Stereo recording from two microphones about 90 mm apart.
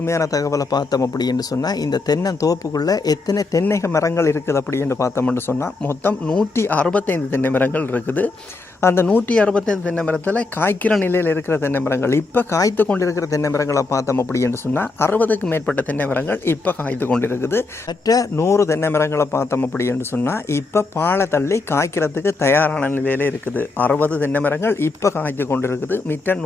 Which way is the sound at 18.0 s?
40° left (ahead or behind).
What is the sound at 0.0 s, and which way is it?
A man's voice, 35° left (ahead or behind).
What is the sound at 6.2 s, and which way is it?
Speech, 10° left (ahead or behind).